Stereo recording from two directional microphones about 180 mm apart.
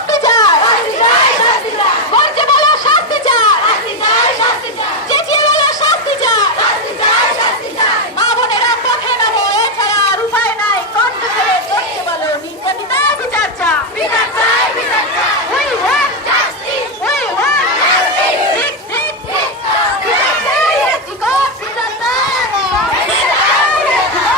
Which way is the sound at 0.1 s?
20° left (ahead or behind).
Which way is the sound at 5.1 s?
20° left (ahead or behind).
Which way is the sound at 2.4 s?
25° left (ahead or behind).